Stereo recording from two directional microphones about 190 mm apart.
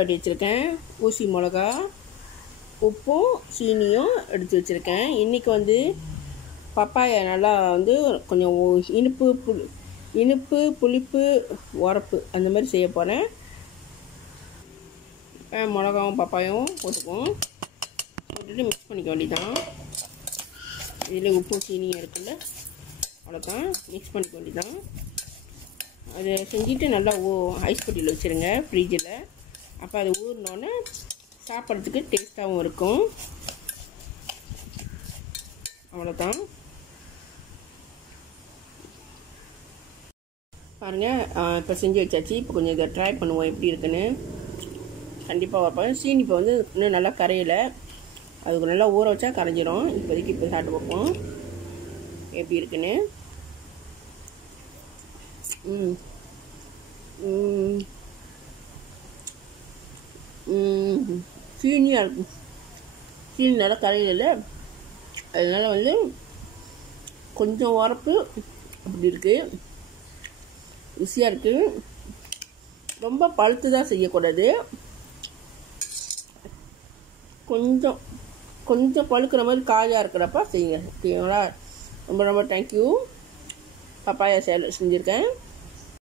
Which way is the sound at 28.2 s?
35° left (ahead or behind).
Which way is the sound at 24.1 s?
30° left (ahead or behind).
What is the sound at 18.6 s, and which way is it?
Speech, 25° left (ahead or behind).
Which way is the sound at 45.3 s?
30° right (ahead or behind).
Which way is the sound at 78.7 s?
25° right (ahead or behind).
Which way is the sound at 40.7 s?
25° right (ahead or behind).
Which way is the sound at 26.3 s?
30° left (ahead or behind).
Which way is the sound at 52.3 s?
25° right (ahead or behind).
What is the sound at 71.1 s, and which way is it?
Speech, 25° right (ahead or behind).